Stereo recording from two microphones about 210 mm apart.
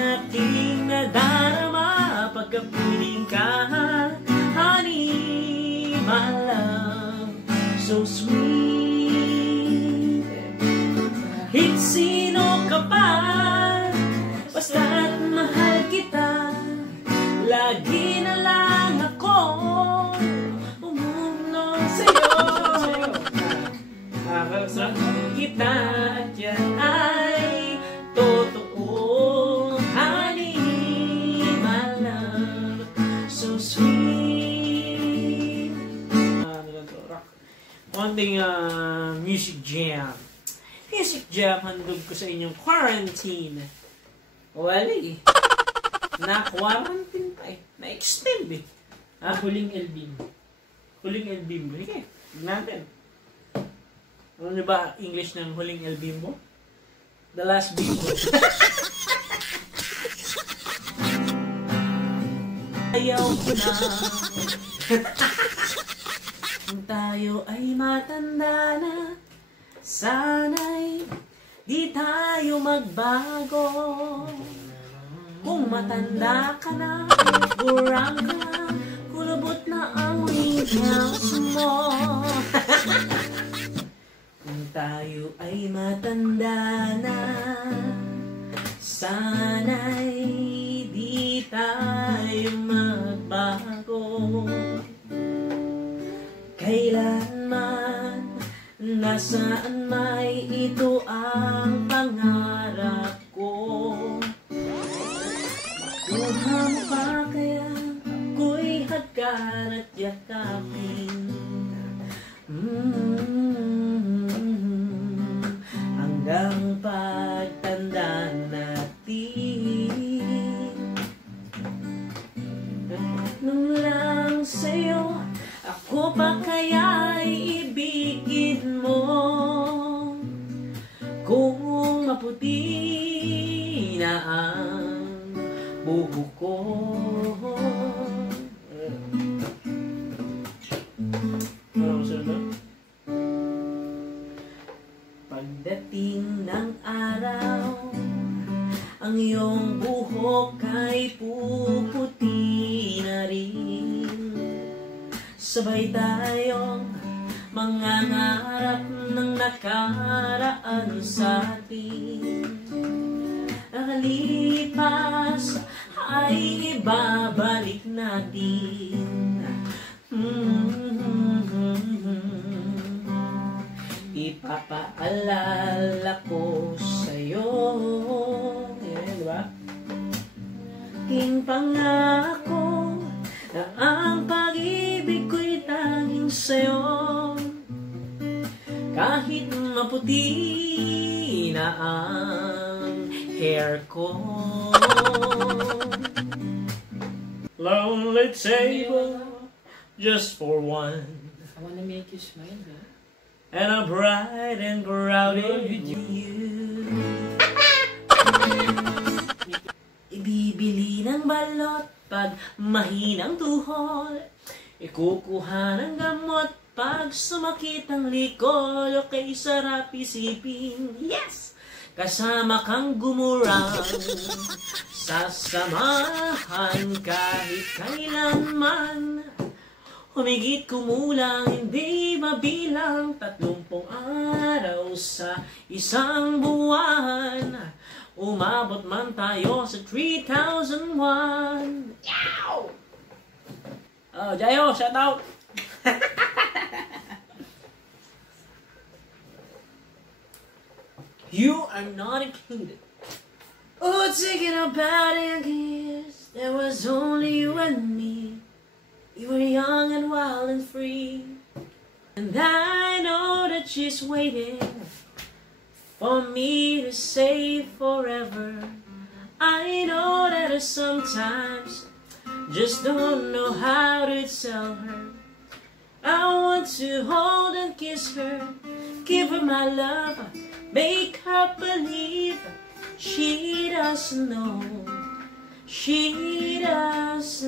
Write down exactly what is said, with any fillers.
Aking nadarama pagkapiling ka, honey, my love, so sweet. Hit sino ka pa, basta't mahal kita. Lagi na lang ako umuno sa'yo. Sa kita at yan ay totoo, honey, my love, so sweet. Konting uh, music jam. Music jam handog ko sa inyong quarantine. Wala eh. Na-quarantine pa eh. Na-extend eh. Ah, huling L-beam. Huling L-beam. Sige, natin. Ano nyo ba English ng huling L-bimbo? The last bimbo. Ayaw ko na kung tayo ay matanda na, sana'y di tayo magbago. Kung matanda ka na, burang ka na, kulubot na ang wrinkles mo. Kung tayo ay matanda na, sana'y di tayo magbago. Kailanman, nasaan may ito ang pangarap ko. Kuha mo pa kaya ako'y hagkan at yakapin. Mm-hmm. Hanggang pagtanda natin. Nung lang sa'yo, ako pa kaya'y ibigin mo. Kung maputi na ang buhok ko, pagdating ng araw, ang iyong buhok ay puputi na rin. Sabay tayong mangangarap ng nakaraan sa atin. Nakalipas ay ibabalik natin. Mm-hmm. Ipapaalala ko sa'yo, yeah, diba? Aking pangako na ang pag-ibig ko'y tanging sa'yo. Kahit maputi na ang hair ko. Lonely table just for one. I wanna make you smile, huh? And I'm bright and crowded with you. Ibibili ng balot pag mahinang tuhol. Ikukuha ng gamot pag sumakit ang likod. O kay sarap isipin, yes! Kasama kang gumurang, sasamahan kahit kailanman. Humigit kumulang, hindi mabilang, tatlumpong araw sa isang buwan. Umabot man tayo sa three thousand one. Yow! Oh, Jayo, shout out! You are not included. Oh, thinking about it again. There was only you and me. You were young and wild and free. And I know that she's waiting for me to say forever. I know that I sometimes just don't know how to tell her. I want to hold and kiss her, give her my love, make her believe she doesn't know, she doesn't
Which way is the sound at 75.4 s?
15° left (ahead or behind).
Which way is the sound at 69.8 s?
15° left (ahead or behind).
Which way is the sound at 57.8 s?
Centre (ahead or behind).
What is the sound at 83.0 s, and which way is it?
Music, centre (ahead or behind).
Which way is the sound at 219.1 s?
5° left (ahead or behind).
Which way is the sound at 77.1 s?
Centre (ahead or behind).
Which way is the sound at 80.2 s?
Centre (ahead or behind).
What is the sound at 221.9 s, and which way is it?
Music, 5° left (ahead or behind).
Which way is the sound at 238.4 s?
5° left (ahead or behind).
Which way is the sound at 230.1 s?
5° left (ahead or behind).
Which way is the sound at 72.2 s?
20° left (ahead or behind).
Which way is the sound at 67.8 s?
15° left (ahead or behind).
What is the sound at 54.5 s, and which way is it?
A man's voice, 10° left (ahead or behind).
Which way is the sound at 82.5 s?
15° left (ahead or behind).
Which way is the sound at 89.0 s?
15° left (ahead or behind).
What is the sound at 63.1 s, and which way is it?
Music, centre (ahead or behind).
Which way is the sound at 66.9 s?
15° left (ahead or behind).